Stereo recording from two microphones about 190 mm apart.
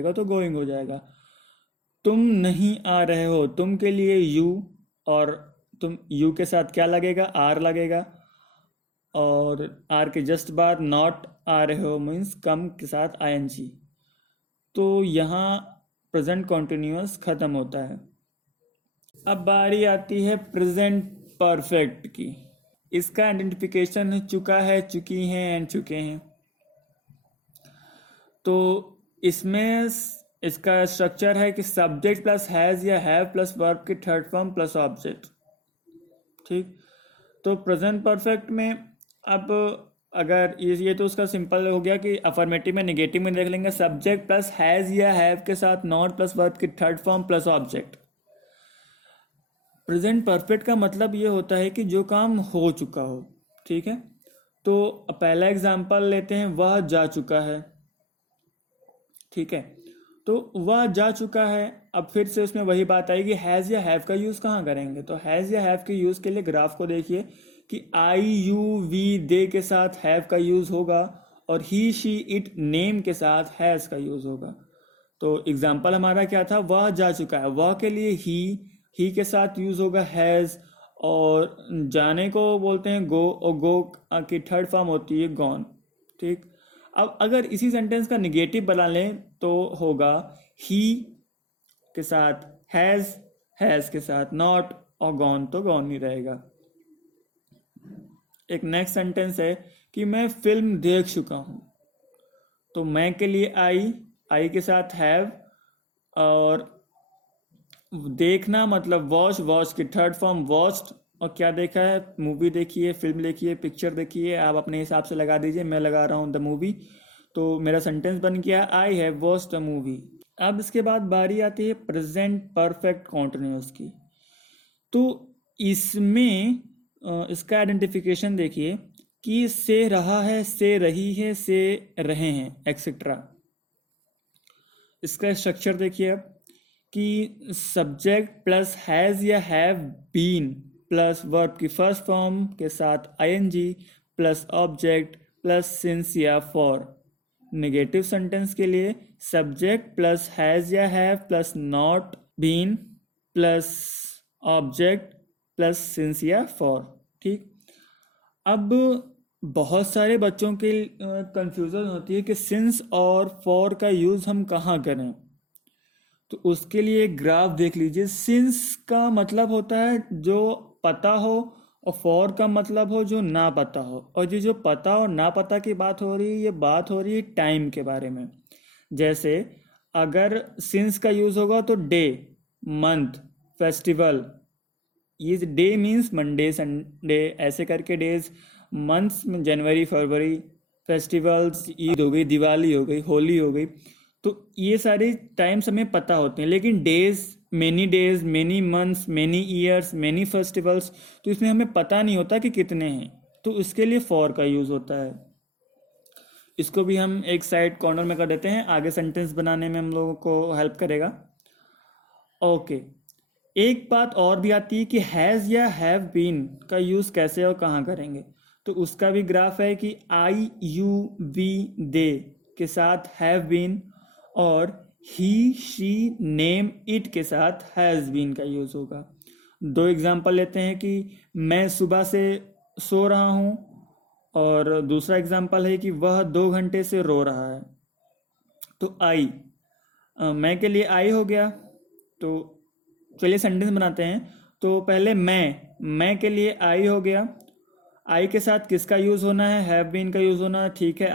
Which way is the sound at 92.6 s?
80° right.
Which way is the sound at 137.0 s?
65° right (ahead or behind).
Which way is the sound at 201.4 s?
60° right (ahead or behind).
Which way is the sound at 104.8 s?
75° right (ahead or behind).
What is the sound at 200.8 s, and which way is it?
Speech, 35° right (ahead or behind).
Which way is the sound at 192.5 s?
60° right (ahead or behind).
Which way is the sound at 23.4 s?
35° right (ahead or behind).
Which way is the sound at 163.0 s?
60° right (ahead or behind).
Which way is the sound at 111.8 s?
65° right (ahead or behind).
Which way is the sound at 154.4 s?
65° right (ahead or behind).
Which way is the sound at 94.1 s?
75° right (ahead or behind).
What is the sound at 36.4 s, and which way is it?
Speech, 35° right (ahead or behind).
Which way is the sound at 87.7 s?
35° right (ahead or behind).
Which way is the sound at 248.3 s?
40° right (ahead or behind).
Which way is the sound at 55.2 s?
65° right (ahead or behind).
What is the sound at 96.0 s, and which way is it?
Speech, 75° right (ahead or behind).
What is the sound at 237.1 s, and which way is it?
Speech, 80° right.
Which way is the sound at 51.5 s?
35° right (ahead or behind).